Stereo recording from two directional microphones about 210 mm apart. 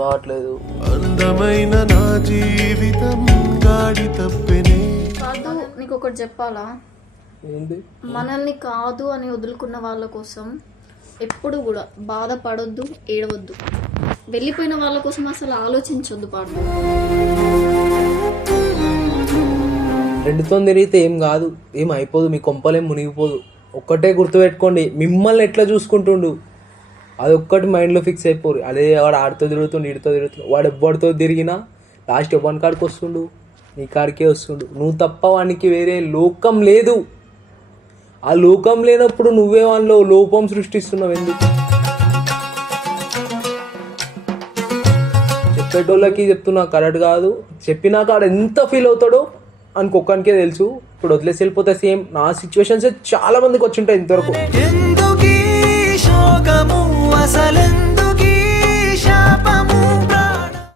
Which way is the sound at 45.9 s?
35° left (ahead or behind).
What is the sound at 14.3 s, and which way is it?
A woman's voice, 35° left (ahead or behind).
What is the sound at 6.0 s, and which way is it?
A woman's voice, 15° left (ahead or behind).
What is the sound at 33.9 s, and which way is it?
Speech, 30° left (ahead or behind).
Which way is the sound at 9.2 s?
20° left (ahead or behind).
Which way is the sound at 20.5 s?
25° left (ahead or behind).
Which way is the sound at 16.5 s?
Centre (ahead or behind).